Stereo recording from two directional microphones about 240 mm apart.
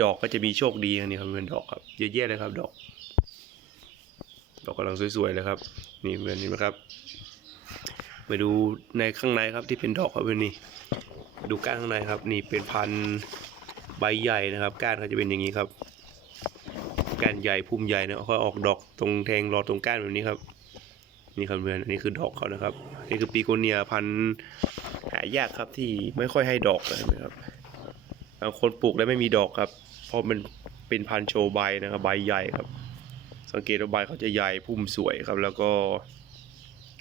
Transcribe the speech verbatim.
ดอกก็จะมีโชคดีนี่ครับเพื่อนดอกครับเยอะแยะเลยครับดอกดอกกำลังสวยๆเลยครับนี่เพื่อนนี่นะครับมาดูในข้างในครับที่เป็นดอกครับเพื่อนนี่มาดูก้านข้างในครับนี่เป็นพันใบใหญ่นะครับก้านเขาจะเป็นอย่างนี้ครับก้านใหญ่พุ่มใหญ่นะเขาออกดอกตรงแทงรอตรงก้านแบบนี้ครับนี่ครับเพื่อนอันนี้คือดอกเขานะครับนี่คือปีโกเนียพันหายากครับที่ไม่ค่อยให้ดอกนะครับบางคนปลูกแล้วไม่มีดอกครับเพราะมันเป็นพันโชว์ใบนะครับใบใหญ่ครับสังเกตว่าใบเขาจะใหญ่พุ่มสวยครับแล้วก็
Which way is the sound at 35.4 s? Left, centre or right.
Right.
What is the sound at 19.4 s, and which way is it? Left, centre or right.
Speech, right.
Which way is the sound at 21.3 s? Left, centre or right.
Right.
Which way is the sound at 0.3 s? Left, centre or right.
Right.